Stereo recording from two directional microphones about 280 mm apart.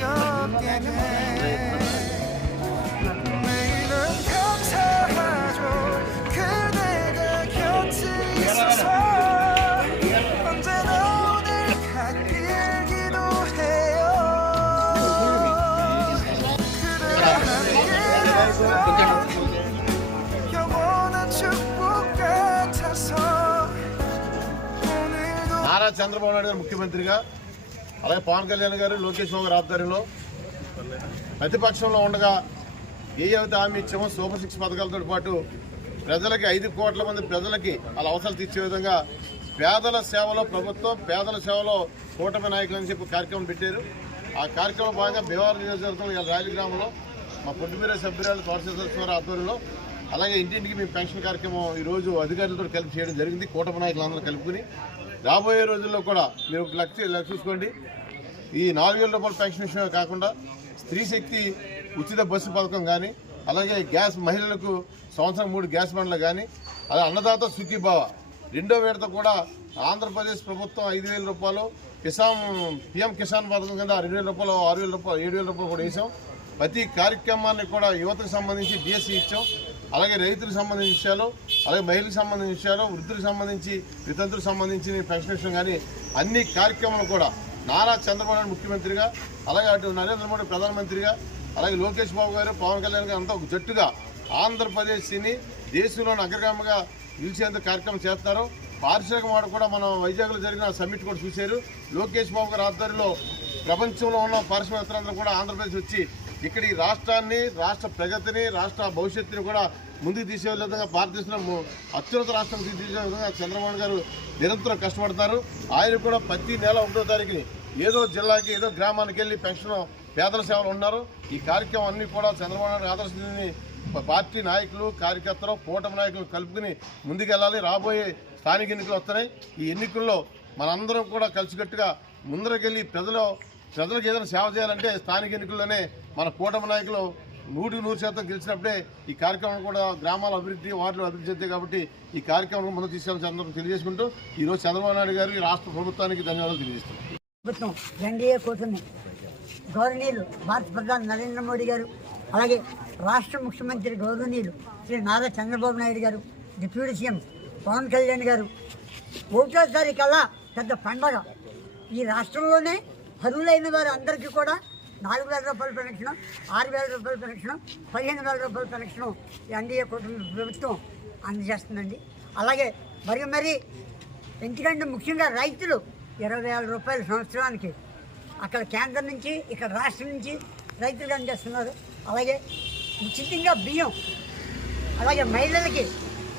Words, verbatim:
없게 돼. 매일은 감사하죠. 그대가 곁에 있어서. 언제나 오늘 같길 기도해요. 그대와 함께라서 영원한 축복 같아서. నారా చంద్రబాబు నాయుడు గారు ముఖ్యమంత్రిగా, అలాగే పవన్ కళ్యాణ్ గారు, లోకేష్ బాబు గారి ఆధ్వర్యంలో ప్రతిపక్షంలో ఉండగా ఏ అయితే హామీ ఇచ్చామో సూపర్ సిక్స్ పథకాలతో పాటు ప్రజలకి ఐదు కోట్ల మంది ప్రజలకి వాళ్ళ అవసరాలు తీర్చే విధంగా పేదల సేవలో ప్రభుత్వం, పేదల సేవలో కూటమి నాయకులు అని చెప్పి కార్యక్రమం పెట్టారు. ఆ కార్యక్రమం భాగంగా భీమవరం నియోజకవర్గంలో రాయలి గ్రామంలో మా పొద్దుమీర సభ్యురాలు పార్శ్వర ఆధ్వర్యంలో అలాగే ఇంటింటికి మేము పెన్షన్ కార్యక్రమం ఈరోజు అధికారులతో కలిపి చేయడం జరిగింది. కూటమి నాయకులందరూ కలుపుకుని రాబోయే రోజుల్లో కూడా మీరు ఒక లక్ష లక్ష చూసుకోండి. ఈ నాలుగు వేల రూపాయల పెన్షన్ విషయమే కాకుండా స్త్రీ శక్తి ఉచిత బస్సు పథకం కానీ, అలాగే గ్యాస్ మహిళలకు సంవత్సరం మూడు గ్యాస్ బండ్లు కానీ, అలాగే అన్నదాత సుఖీభావ రెండో విడత కూడా ఆంధ్రప్రదేశ్ ప్రభుత్వం ఐదు వేల రూపాయలు కిసాన్ పిఎం కిసాన్ పథకం కింద రెండు వేల రూపాయలు ఆరు వేల రూపాయలు ఏడు వేల రూపాయలు కూడా వేసాం. ప్రతి కార్యక్రమాన్ని కూడా యువతకు సంబంధించి డిఎస్సీ ఇచ్చాం. అలాగే రైతులకు సంబంధించిన విషయాలు, అలాగే మహిళలకు సంబంధించిన విషయాలు, వృద్ధులకు సంబంధించి, వితంతులకు సంబంధించి పెన్షన్ విషయం కానీ అన్ని కార్యక్రమాలు కూడా నారా చంద్రబాబు నాయుడు ముఖ్యమంత్రిగా, అలాగే అటు నరేంద్ర మోడీ ప్రధానమంత్రిగా, అలాగే లోకేష్ బాబు గారు, పవన్ కళ్యాణ్ గారు అంతా ఒక జట్టుగా ఆంధ్రప్రదేశ్ని దేశంలోని అగ్రగామిగా నిలిచేందుకు కార్యక్రమం చేస్తారు. పారిశ్రామిక మాట కూడా మనం వైజాగ్లో జరిగిన సమ్మిట్ కూడా చూశారు. లోకేష్ బాబు గారి ఆధ్వర్యంలో ప్రపంచంలో ఉన్న పారిశ్రామికవేత్తలందరూ కూడా ఆంధ్రప్రదేశ్ వచ్చి ఇక్కడ ఈ రాష్ట్రాన్ని, రాష్ట్ర ప్రగతిని, రాష్ట్ర భవిష్యత్తుని కూడా ముందుకు తీసే విధంగా భారతదేశంలో అత్యున్నత రాష్ట్రం తీసే విధంగా చంద్రబాబు గారు నిరంతరం కష్టపడతారు. ఆయన కూడా ప్రతి నెల ఒకటో తారీఖుని ఏదో జిల్లాకి, ఏదో గ్రామానికి వెళ్ళి పెన్షన్ పేదల సేవలు ఉన్నారు. ఈ కార్యక్రమం అన్నీ కూడా చంద్రబాబు నాయుడు ఆదర్శించి పార్టీ నాయకులు, కార్యకర్తలు, కూటమి నాయకులు కలుపుకుని ముందుకెళ్ళాలి. రాబోయే స్థానిక ఎన్నికలు వస్తున్నాయి. ఈ ఎన్నికల్లో మనందరం కూడా కలిసికట్టుగా ముందరకెళ్ళి ప్రజలు ప్రజలకు ఏదైనా సేవ చేయాలంటే స్థానిక ఎన్నికల్లోనే మన కూటమి నాయకులు నూటికి నూరు శాతం గెలిచినప్పుడే ఈ కార్యక్రమం కూడా గ్రామాల అభివృద్ధి, వార్డులు అభివృద్ధి చెందాయి. కాబట్టి ఈ కార్యక్రమం ముందు తీసుకెళ్ళి చంద్రబాబు తెలియజేసుకుంటూ ఈరోజు చంద్రబాబు నాయుడు గారు ఈ రాష్ట్ర ప్రభుత్వానికి ధన్యవాదాలు తెలియజేస్తున్నారు. ప్రభుత్వం ఎన్డీఏ కూటమి గౌరవనీయులు భారత ప్రధాని నరేంద్ర మోడీ గారు, అలాగే రాష్ట్ర ముఖ్యమంత్రి గౌరవనీయులు శ్రీ నారా చంద్రబాబు నాయుడు గారు, డిప్యూటీ సీఎం పవన్ కళ్యాణ్ గారు ఒకటో తారీఖు అలా పెద్ద పండగ. ఈ రాష్ట్రంలోనే అర్హులైన వారు అందరికీ కూడా నాలుగు వేల రూపాయల పెన్షన్, ఆరు వేల రూపాయల పెన్షన్, పదిహేను వేల రూపాయల పెన్షన్ ఎన్డీఏ కూటమి ప్రభుత్వం అందజేస్తుందండి. అలాగే మరి మరి ఎందుకంటే ముఖ్యంగా రైతులు ఇరవై వేల రూపాయల సంవత్సరానికి అక్కడ కేంద్రం నుంచి, ఇక్కడ రాష్ట్రం నుంచి రైతులు అందజేస్తున్నారు. అలాగే ఉచితంగా బియ్యం, అలాగే మహిళలకి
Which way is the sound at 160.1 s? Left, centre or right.
Centre.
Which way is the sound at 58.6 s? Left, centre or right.
Centre.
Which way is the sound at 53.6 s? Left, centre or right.
Centre.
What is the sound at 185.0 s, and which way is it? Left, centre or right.
Speech, centre.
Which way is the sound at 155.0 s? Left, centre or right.
Centre.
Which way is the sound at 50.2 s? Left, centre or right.
Centre.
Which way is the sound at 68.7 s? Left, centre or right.
Centre.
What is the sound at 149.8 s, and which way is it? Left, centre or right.
A man's voice, centre.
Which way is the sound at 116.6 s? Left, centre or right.
Centre.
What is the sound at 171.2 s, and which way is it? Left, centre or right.
Speech, centre.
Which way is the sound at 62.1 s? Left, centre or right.
Centre.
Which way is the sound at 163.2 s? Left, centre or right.
Centre.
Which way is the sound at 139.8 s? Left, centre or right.
Centre.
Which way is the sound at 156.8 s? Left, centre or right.
Centre.